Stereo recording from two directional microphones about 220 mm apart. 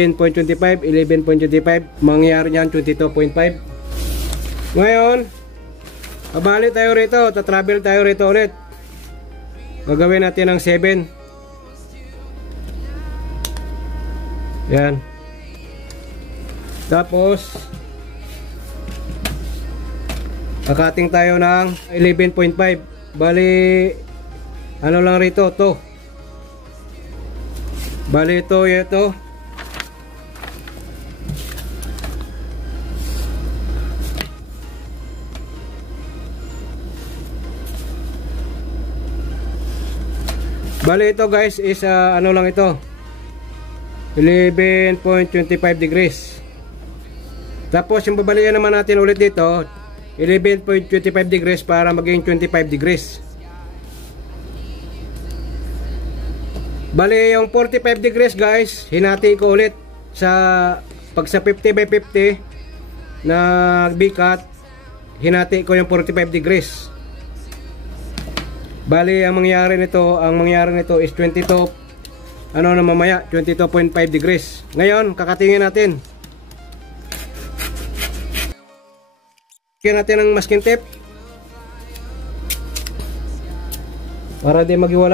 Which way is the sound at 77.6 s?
5° left (ahead or behind).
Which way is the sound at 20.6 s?
50° left (ahead or behind).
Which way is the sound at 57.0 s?
50° left (ahead or behind).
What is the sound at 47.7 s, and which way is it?
Speech, 50° left (ahead or behind).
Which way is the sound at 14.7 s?
50° left (ahead or behind).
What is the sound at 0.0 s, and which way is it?
Speech, 50° left (ahead or behind).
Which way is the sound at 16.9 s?
50° left (ahead or behind).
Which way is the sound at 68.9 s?
50° left (ahead or behind).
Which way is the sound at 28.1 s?
50° left (ahead or behind).